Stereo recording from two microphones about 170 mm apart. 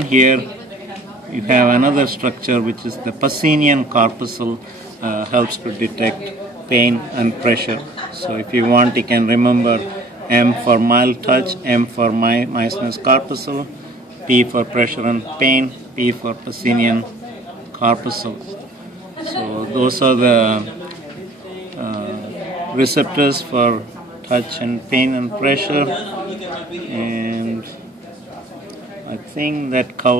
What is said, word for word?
Here you have another structure which is the Pacinian corpuscle, uh, helps to detect pain and pressure. So if you want, you can remember M for mild touch, M for my Meissner's corpuscle, P for pressure and pain, P for Pacinian corpuscle. So those are the uh, receptors for touch and pain and pressure, and I think that covers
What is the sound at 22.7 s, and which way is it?
A man's voice, 60° right (ahead or behind).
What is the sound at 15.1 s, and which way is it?
A man's voice, 55° right (ahead or behind).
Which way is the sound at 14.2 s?
50° right (ahead or behind).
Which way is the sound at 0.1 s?
50° right (ahead or behind).